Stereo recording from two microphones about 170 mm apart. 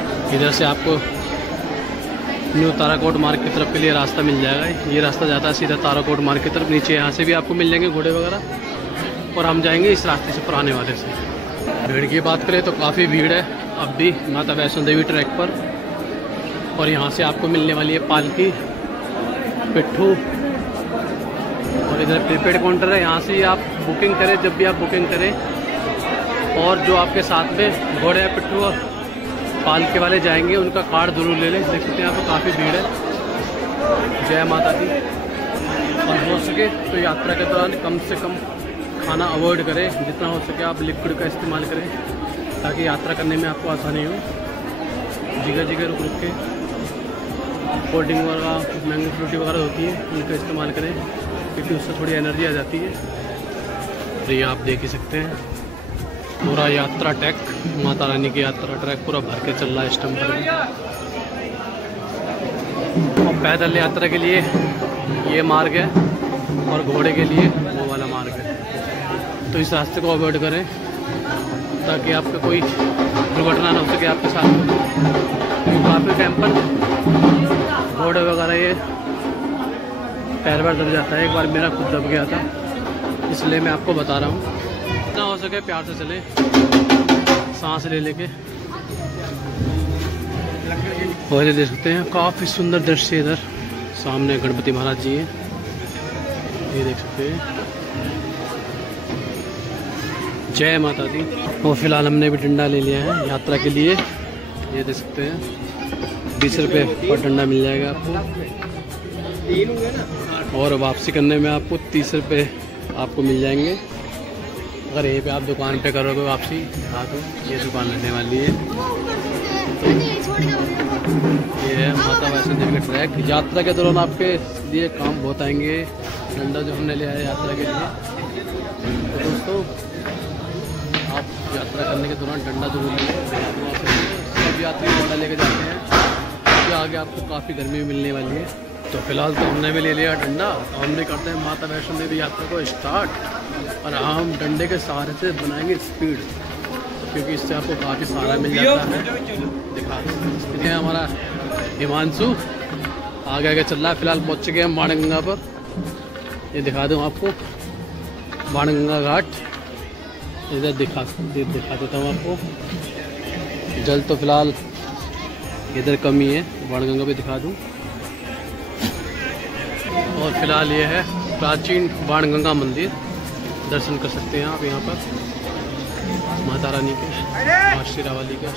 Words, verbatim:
इधर से आपको न्यू ताराकोट मार्ग की तरफ के लिए रास्ता मिल जाएगा। ये रास्ता जाता है सीधा ताराकोट मार्ग की तरफ। नीचे यहाँ से भी आपको मिल जाएंगे घोड़े वगैरह, और हम जाएंगे इस रास्ते से पुराने वाले से। भीड़ की बात करें तो काफ़ी भीड़ है अब भी माता वैष्णो देवी ट्रैक पर। और यहाँ से आपको मिलने वाली है पालकी, पिट्ठू, और इधर प्रीपेड काउंटर है। यहाँ से आप बुकिंग करें, जब भी आप बुकिंग करें, और जो आपके साथ में घोड़े या पिट्ठू और पालकी वाले जाएंगे उनका कार्ड जरूर ले लें। देख सकते हैं यहाँ पर काफ़ी भीड़ है। जय माता दी। और हो सके तो यात्रा के दौरान कम से कम खाना अवॉइड करें, जितना हो सके आप लिक्विड का इस्तेमाल करें ताकि यात्रा करने में आपको आसानी हो। जगह जगह रुक रुक के कोल्ड ड्रिंक वगैरह, मैंगो फ्रूटी वगैरह होती है, उनका इस्तेमाल करें क्योंकि उससे थोड़ी एनर्जी आ जाती है। तो ये आप देख ही सकते हैं पूरा यात्रा ट्रैक, माता रानी की यात्रा ट्रैक पूरा भर के चल रहा है इस टाइम पर। और पैदल यात्रा के लिए ये मार्ग है और घोड़े के लिए वो वाला मार्ग है। तो इस रास्ते को अवॉइड करें ताकि आपका कोई दुर्घटना ना हो सके आपके साथ। काफ़ी टाइम पर घोड़े वगैरह ये पैर बार दब जाता है। एक बार मेरा खुद दब गया था, इसलिए मैं आपको बता रहा हूँ। जितना हो सके प्यार से चलें, सांस ले लेके। और ये देख सकते हैं काफ़ी सुंदर दृश्य। इधर सामने गणपति महाराज जी हैं, ये देख सकते हैं। जय माता दी। और फिलहाल हमने भी डंडा ले लिया है यात्रा के लिए। ये देख सकते हैं बीस रुपये पर डंडा मिल जाएगा आपको, और वापसी करने में आपको तीस रुपये आपको मिल जाएंगे। अगर यहीं पे आप दुकान पे करोगे वापसी, हाँ तो ये दुकान लगने वाली है। तो ये है माता वैष्णो देवी का ट्रैक। यात्रा के दौरान आपके लिए काम बहुत आएंगे। डंडा जो हमने लिया है यात्रा के लिए, तो दोस्तों आप यात्रा करने के दौरान डंडा जरूर लें। सब यात्री डंडा लेके जाते हैं क्योंकि आगे आपको काफ़ी गर्मी भी मिलने वाली है। तो फिलहाल तो हमने भी ले लिया डंडा। हम भी करते हैं माता वैष्णो देवी यात्रा को स्टार्ट, और हम डंडे के सहारे से बनाएंगे स्पीड, क्योंकि इससे आपको काफ़ी सहारा मिल जाता है। दिखा सकते हैं हमारा हिमांशु आगे आगे चल रहा है। फिलहाल पहुँच चुके हैं बाणगंगा पर। ये दिखा दूँ आपको बाणगंगा घाट, इधर दिखा दिखा देता हूँ आपको। जल तो फिलहाल इधर कमी है, बाणगंगा भी दिखा दूँ। और फिलहाल ये है प्राचीन बाणगंगा मंदिर, दर्शन कर सकते हैं आप यहाँ पर माता रानी के, माँ शेरावाली के।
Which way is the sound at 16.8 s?
25° left (ahead or behind).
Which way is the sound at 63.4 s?
5° left (ahead or behind).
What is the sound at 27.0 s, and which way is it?
Speech, 15° left (ahead or behind).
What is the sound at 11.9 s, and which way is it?
Speech, 20° left (ahead or behind).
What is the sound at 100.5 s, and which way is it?
Speech, 10° left (ahead or behind).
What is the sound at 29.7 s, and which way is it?
Speech, 15° left (ahead or behind).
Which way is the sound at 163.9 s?
25° left (ahead or behind).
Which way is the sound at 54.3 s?
5° left (ahead or behind).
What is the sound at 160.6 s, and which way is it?
Speech, 30° left (ahead or behind).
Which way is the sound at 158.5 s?
20° left (ahead or behind).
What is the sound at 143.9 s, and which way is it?
Speech, 5° left (ahead or behind).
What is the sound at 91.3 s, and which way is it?
Speech, 15° left (ahead or behind).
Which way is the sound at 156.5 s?
15° left (ahead or behind).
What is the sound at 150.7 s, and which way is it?
Speech, 5° left (ahead or behind).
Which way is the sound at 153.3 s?
5° left (ahead or behind).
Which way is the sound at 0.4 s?
30° left (ahead or behind).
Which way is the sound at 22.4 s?
15° left (ahead or behind).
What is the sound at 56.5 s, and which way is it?
A man's voice, 10° left (ahead or behind).